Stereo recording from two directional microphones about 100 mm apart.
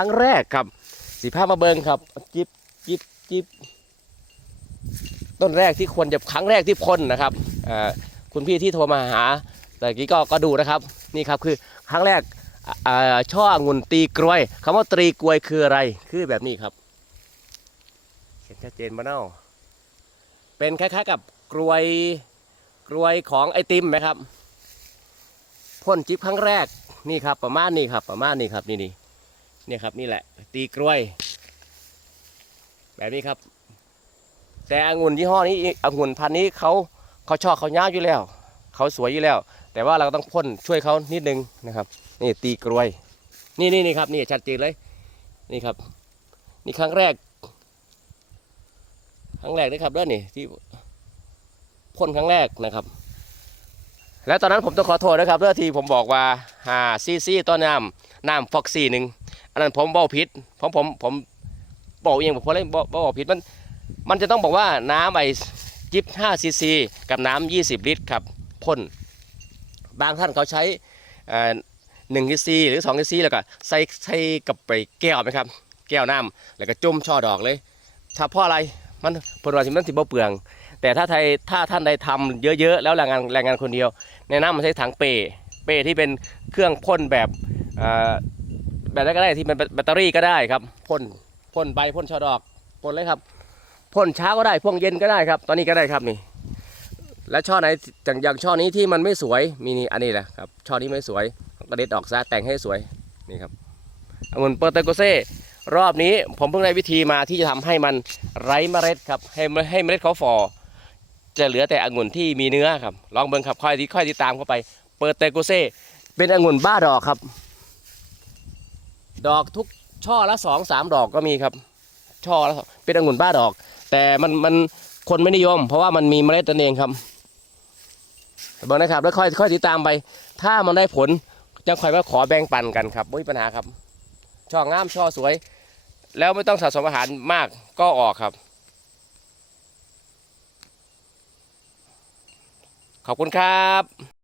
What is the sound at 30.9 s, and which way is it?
Speech, 75° right (ahead or behind).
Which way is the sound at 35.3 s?
20° right (ahead or behind).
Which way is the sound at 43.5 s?
85° right.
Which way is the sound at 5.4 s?
30° left (ahead or behind).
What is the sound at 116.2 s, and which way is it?
Speech, 40° left (ahead or behind).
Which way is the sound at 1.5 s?
50° left (ahead or behind).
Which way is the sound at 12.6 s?
10° left (ahead or behind).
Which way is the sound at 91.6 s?
70° right (ahead or behind).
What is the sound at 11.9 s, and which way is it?
Speech, 25° left (ahead or behind).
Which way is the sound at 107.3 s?
40° left (ahead or behind).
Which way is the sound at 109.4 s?
5° right (ahead or behind).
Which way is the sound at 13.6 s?
20° left (ahead or behind).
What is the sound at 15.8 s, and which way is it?
Speech, 20° right (ahead or behind).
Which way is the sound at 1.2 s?
30° left (ahead or behind).